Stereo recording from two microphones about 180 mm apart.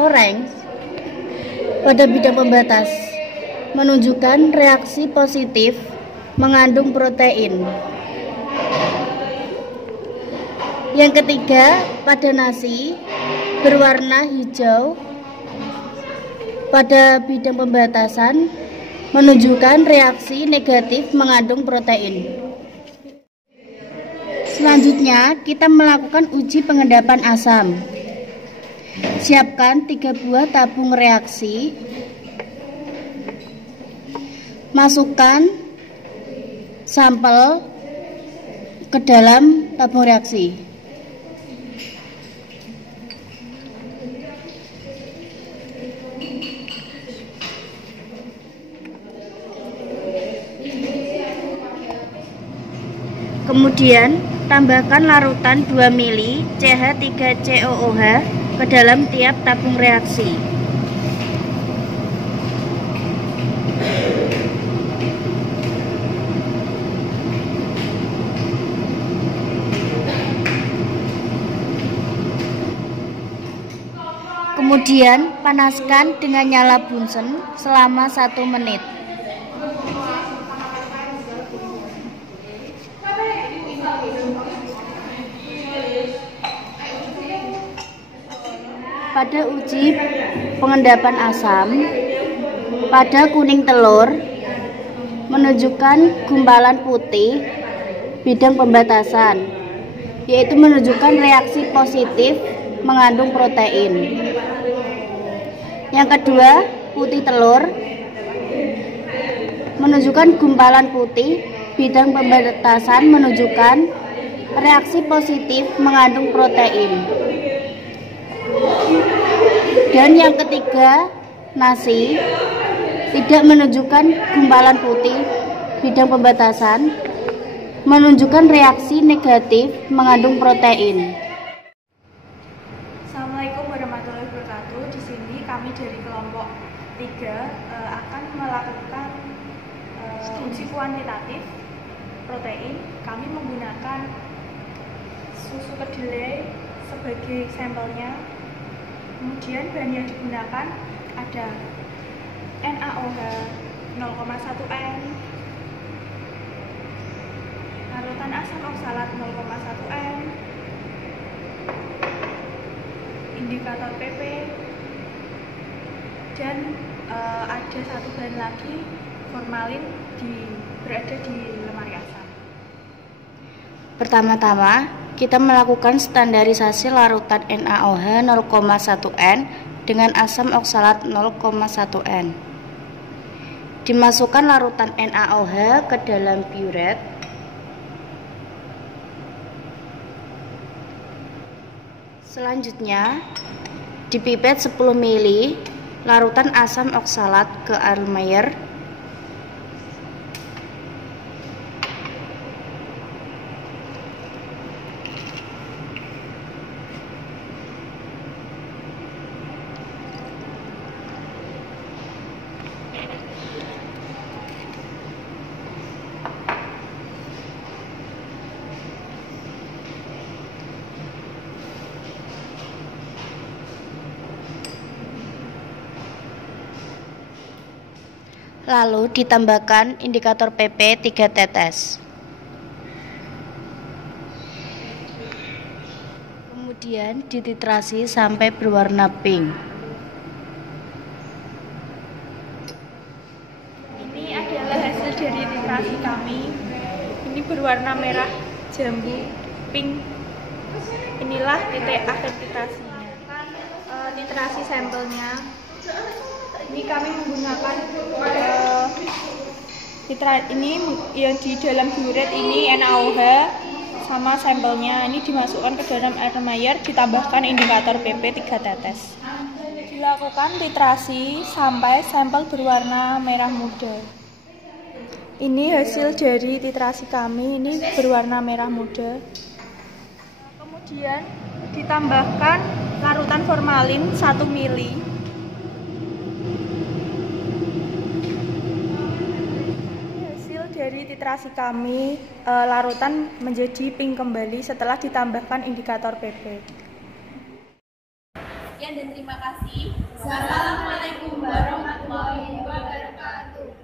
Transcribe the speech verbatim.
orang pada bidang pembatas menunjukkan reaksi positif mengandung protein. Yang ketiga, pada nasi berwarna hijau pada bidang pembatasan menunjukkan reaksi negatif mengandung protein. Selanjutnya, kita melakukan uji pengendapan asam. Siapkan tiga buah tabung reaksi. Masukkan sampel ke dalam tabung reaksi. Kemudian tambahkan larutan dua mili C H tiga C O O H ke dalam tiap tabung reaksi. Kemudian panaskan dengan nyala Bunsen selama satu menit. Pada uji pengendapan asam, pada kuning telur menunjukkan gumpalan putih bidang pembatasan, yaitu menunjukkan reaksi positif mengandung protein. Yang kedua, putih telur menunjukkan gumpalan putih bidang pembatasan, menunjukkan reaksi positif mengandung protein. Dan yang ketiga, nasi tidak menunjukkan gumpalan putih bidang pembatasan, menunjukkan reaksi negatif mengandung protein. Assalamualaikum warahmatullahi wabarakatuh. Di sini kami dari kelompok tiga uh, akan melakukan uh, uji kuantitatif protein. Kami menggunakan susu kedelai sebagai sampelnya. Kemudian bahan yang digunakan ada NaOH nol koma satu N, larutan asam oksalat nol koma satu N, indikator P P, dan uh, ada satu bahan lagi, formalin, di, berada di lemari asam. Pertama-tama, kita melakukan standarisasi larutan NaOH nol koma satu N dengan asam oksalat nol koma satu N. Dimasukkan larutan NaOH ke dalam biuret. Selanjutnya, dipipet sepuluh mililiter larutan asam oksalat ke Erlenmeyer. Lalu ditambahkan indikator P P tiga tetes. Kemudian dititrasi sampai berwarna pink. Ini adalah hasil dari titrasi kami. Ini berwarna merah jambu pink. Inilah titik akhir titrasinya. Uh, titrasi sampelnya. Ini kami menggunakan uh, titra ini yang di dalam biuret ini NaOH sama sampelnya. Ini dimasukkan ke dalam Erlenmeyer, ditambahkan indikator P P tiga tetes. Dilakukan titrasi sampai sampel berwarna merah muda. Ini hasil dari titrasi kami, ini berwarna merah muda. Kemudian ditambahkan larutan formalin satu mililiter. Dari titrasi kami, e, larutan menjadi pink kembali setelah ditambahkan indikator P P. Sekian dan terima kasih. Assalamualaikum warahmatullahi wabarakatuh.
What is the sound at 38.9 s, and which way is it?
A woman's voice, 45° left (ahead or behind).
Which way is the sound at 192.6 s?
70° left (ahead or behind).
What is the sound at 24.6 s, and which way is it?
A woman's voice, 45° left (ahead or behind).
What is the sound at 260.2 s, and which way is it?
A woman's voice, 40° left (ahead or behind).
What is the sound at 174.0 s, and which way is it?
A woman's voice, 65° left (ahead or behind).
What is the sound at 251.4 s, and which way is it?
A woman's voice, 5° left (ahead or behind).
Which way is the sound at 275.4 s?
20° left (ahead or behind).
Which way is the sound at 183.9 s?
60° left (ahead or behind).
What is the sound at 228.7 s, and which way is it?
A woman's voice, 50° left (ahead or behind).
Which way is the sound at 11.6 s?
35° left (ahead or behind).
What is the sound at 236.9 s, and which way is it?
A woman's voice, 65° left (ahead or behind).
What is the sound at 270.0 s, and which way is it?
A woman's voice, 25° left (ahead or behind).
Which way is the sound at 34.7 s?
45° left (ahead or behind).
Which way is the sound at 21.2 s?
35° left (ahead or behind).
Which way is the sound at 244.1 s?
5° right (ahead or behind).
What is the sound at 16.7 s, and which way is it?
A woman's voice, 35° left (ahead or behind).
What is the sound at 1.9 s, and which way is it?
A woman's voice, 40° left (ahead or behind).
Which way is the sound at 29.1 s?
40° left (ahead or behind).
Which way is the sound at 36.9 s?
45° left (ahead or behind).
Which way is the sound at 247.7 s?
5° left (ahead or behind).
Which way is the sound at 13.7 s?
35° left (ahead or behind).